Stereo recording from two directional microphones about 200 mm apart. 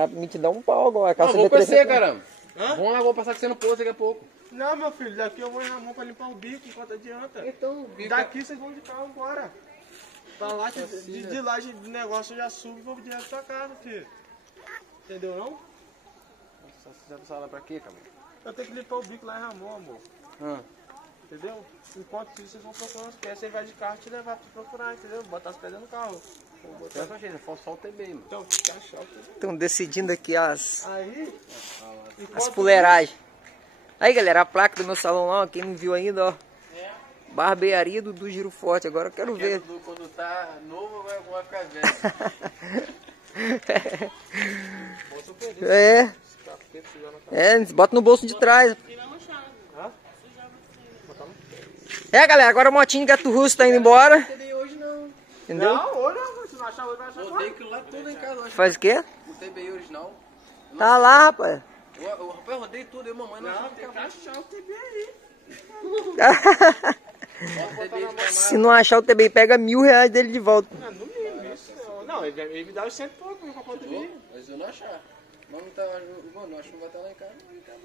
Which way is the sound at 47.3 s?
20° left (ahead or behind).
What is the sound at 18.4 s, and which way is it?
Speech, 15° left (ahead or behind).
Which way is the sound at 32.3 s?
Centre (ahead or behind).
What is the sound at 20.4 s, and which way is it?
Speech, 25° right (ahead or behind).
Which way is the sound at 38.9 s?
15° right (ahead or behind).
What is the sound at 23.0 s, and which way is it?
Speech, 25° left (ahead or behind).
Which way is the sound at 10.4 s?
45° right (ahead or behind).